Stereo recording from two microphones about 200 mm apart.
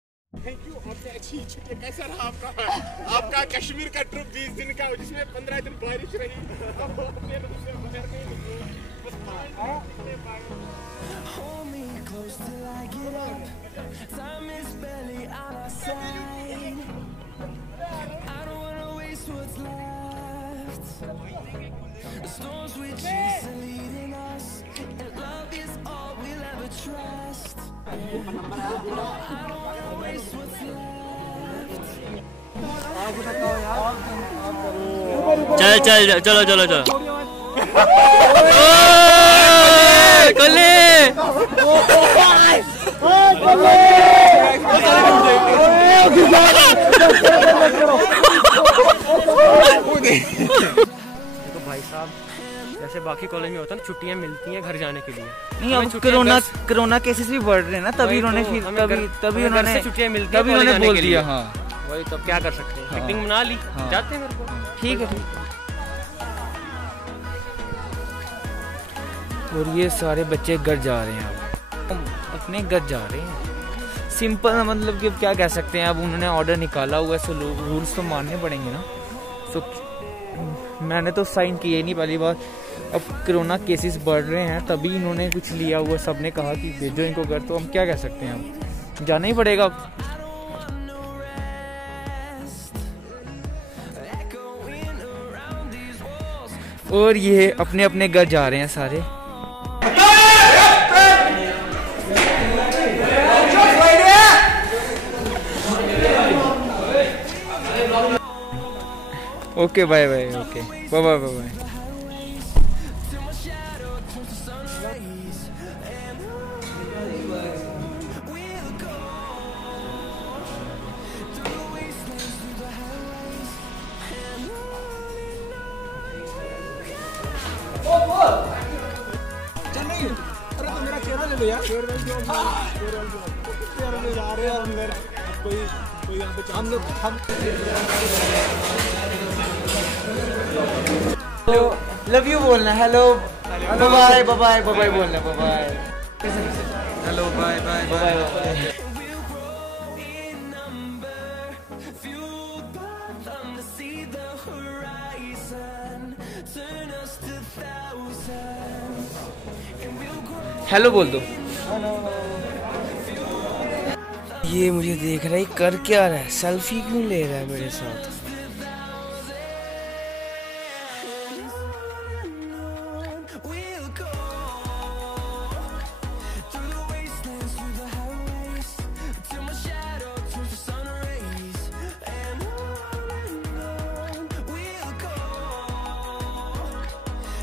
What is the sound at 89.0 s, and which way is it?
A man's voice, 15° left (ahead or behind).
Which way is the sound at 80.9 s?
15° left (ahead or behind).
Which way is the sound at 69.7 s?
Centre (ahead or behind).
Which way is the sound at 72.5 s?
Centre (ahead or behind).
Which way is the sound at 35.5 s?
Centre (ahead or behind).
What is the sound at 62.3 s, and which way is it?
Speech, 15° left (ahead or behind).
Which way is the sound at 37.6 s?
60° left (ahead or behind).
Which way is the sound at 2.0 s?
45° left (ahead or behind).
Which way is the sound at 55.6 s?
5° left (ahead or behind).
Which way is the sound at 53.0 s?
15° left (ahead or behind).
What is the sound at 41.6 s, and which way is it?
Speech, 40° right (ahead or behind).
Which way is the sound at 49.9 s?
50° left (ahead or behind).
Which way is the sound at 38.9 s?
5° left (ahead or behind).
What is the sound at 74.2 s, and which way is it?
Speech, 10° left (ahead or behind).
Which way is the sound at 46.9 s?
5° left (ahead or behind).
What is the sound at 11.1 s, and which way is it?
Music, centre (ahead or behind).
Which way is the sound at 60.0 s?
15° left (ahead or behind).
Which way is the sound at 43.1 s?
20° right (ahead or behind).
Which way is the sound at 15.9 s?
55° left (ahead or behind).